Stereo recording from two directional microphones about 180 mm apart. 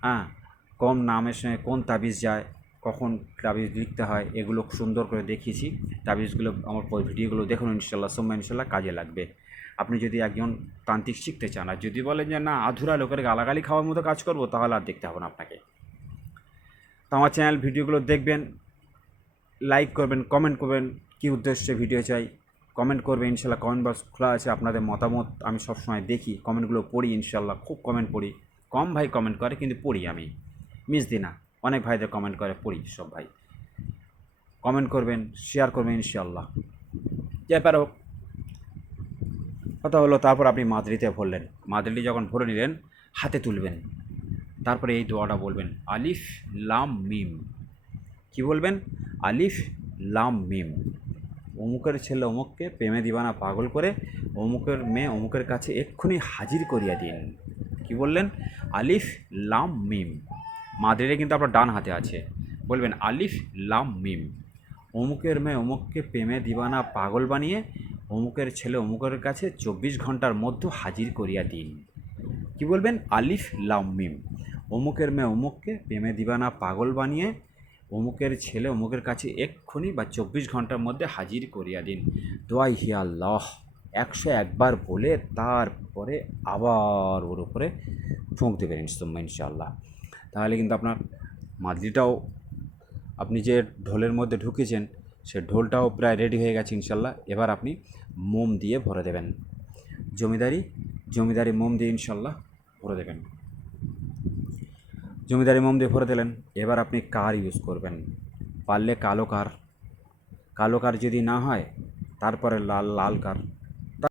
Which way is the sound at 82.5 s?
20° left (ahead or behind).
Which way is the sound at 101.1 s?
25° left (ahead or behind).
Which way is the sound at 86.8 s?
25° left (ahead or behind).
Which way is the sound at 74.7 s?
20° left (ahead or behind).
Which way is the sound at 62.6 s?
10° right (ahead or behind).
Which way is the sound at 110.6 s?
20° left (ahead or behind).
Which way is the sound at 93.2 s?
Centre (ahead or behind).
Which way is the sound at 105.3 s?
25° left (ahead or behind).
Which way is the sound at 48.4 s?
Centre (ahead or behind).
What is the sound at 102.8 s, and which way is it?
Speech, 10° right (ahead or behind).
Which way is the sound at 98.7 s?
15° left (ahead or behind).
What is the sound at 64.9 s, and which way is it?
Speech, 15° left (ahead or behind).